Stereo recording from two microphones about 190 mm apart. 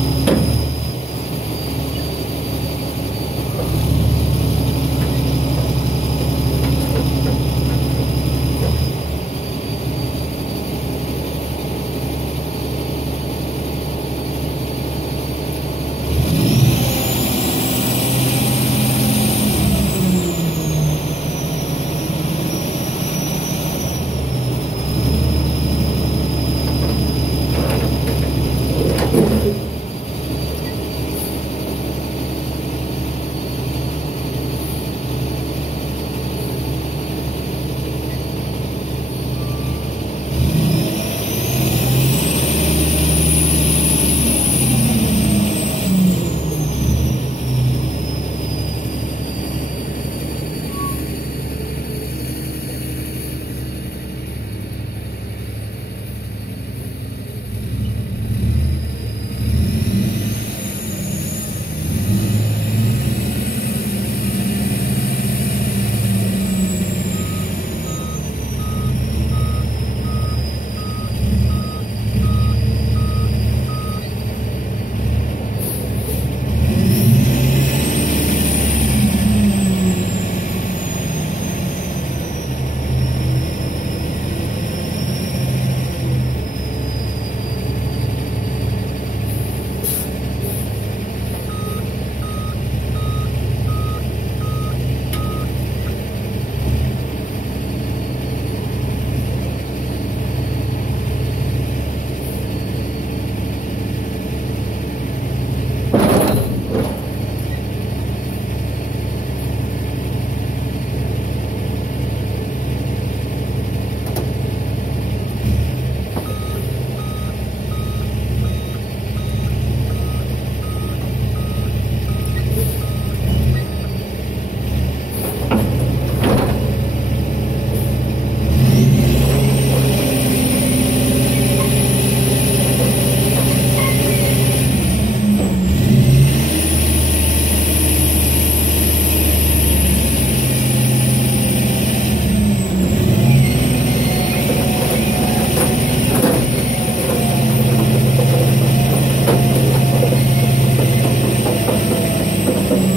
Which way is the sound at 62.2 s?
55° left (ahead or behind).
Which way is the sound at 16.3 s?
35° left (ahead or behind).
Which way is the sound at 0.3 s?
Centre (ahead or behind).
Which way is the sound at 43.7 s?
40° left (ahead or behind).